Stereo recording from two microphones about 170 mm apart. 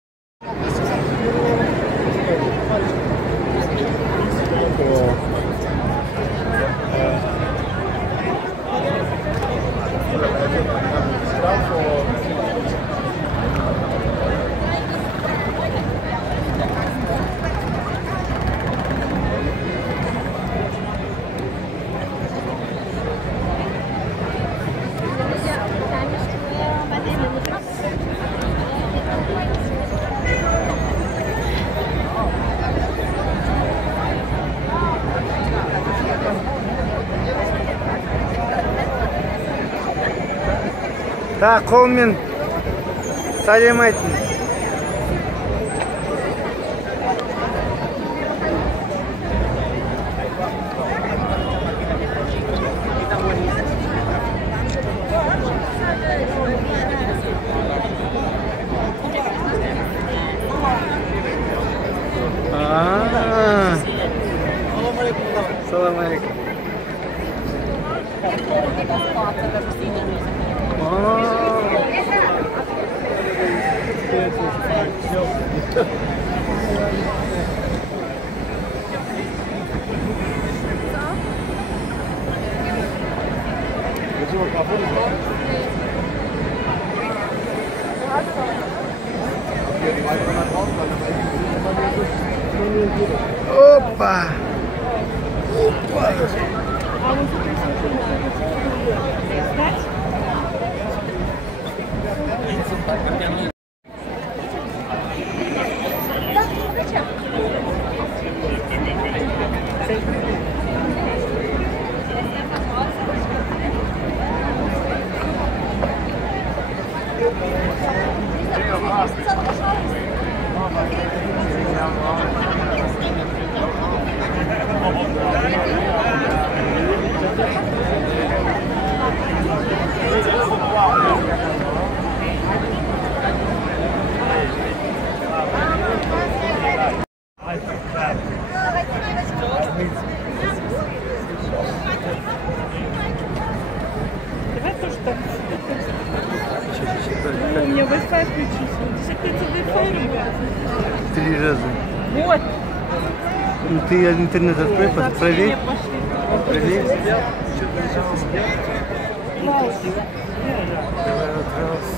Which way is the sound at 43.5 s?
15° right (ahead or behind).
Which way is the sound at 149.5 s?
45° left (ahead or behind).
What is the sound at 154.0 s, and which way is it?
Speech, 5° left (ahead or behind).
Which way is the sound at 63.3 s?
Centre (ahead or behind).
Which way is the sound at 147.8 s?
50° left (ahead or behind).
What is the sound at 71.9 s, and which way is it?
Chatter, 55° right (ahead or behind).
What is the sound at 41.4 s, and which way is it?
Speech, 15° right (ahead or behind).